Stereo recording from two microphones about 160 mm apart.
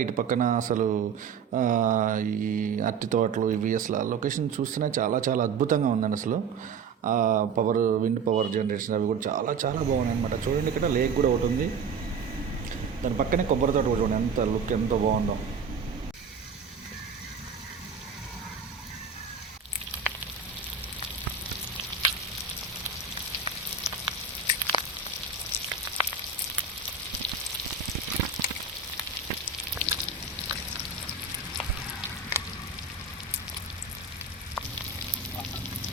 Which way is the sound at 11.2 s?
75° right (ahead or behind).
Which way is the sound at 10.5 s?
45° right (ahead or behind).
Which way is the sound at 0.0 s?
55° right (ahead or behind).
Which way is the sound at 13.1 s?
55° right (ahead or behind).